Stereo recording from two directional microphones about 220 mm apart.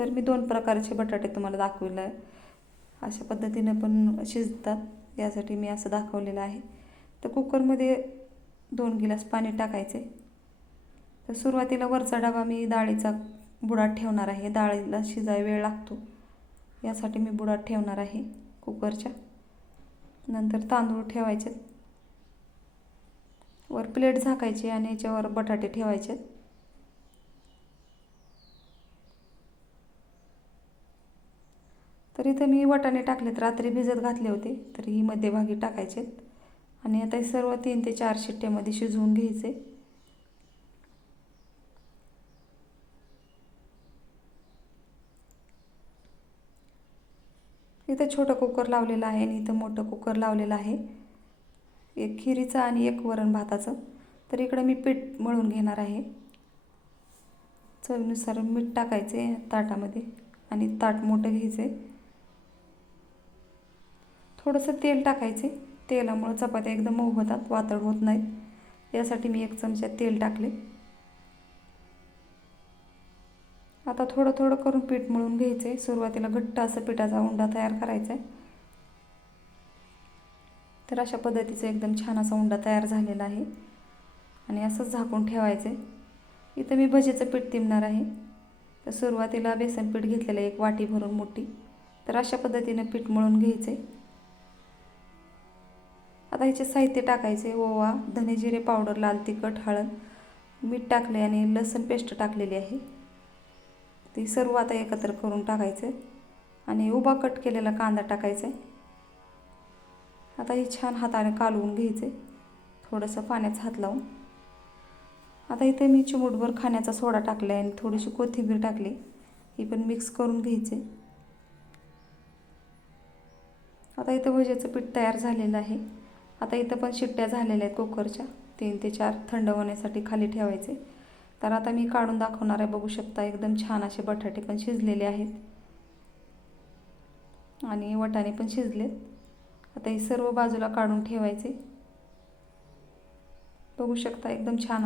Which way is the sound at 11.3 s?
5° left (ahead or behind).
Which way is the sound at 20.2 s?
5° left (ahead or behind).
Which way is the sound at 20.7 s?
5° left (ahead or behind).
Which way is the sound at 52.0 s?
5° left (ahead or behind).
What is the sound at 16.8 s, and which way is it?
Speech, 5° left (ahead or behind).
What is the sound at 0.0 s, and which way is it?
Speech, 5° left (ahead or behind).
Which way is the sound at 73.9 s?
5° left (ahead or behind).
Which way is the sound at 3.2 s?
Centre (ahead or behind).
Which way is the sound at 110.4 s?
10° left (ahead or behind).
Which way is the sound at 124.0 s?
15° left (ahead or behind).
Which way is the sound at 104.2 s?
5° left (ahead or behind).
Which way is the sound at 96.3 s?
5° left (ahead or behind).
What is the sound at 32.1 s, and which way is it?
A woman's voice, 5° left (ahead or behind).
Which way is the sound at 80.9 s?
5° left (ahead or behind).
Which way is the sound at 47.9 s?
5° left (ahead or behind).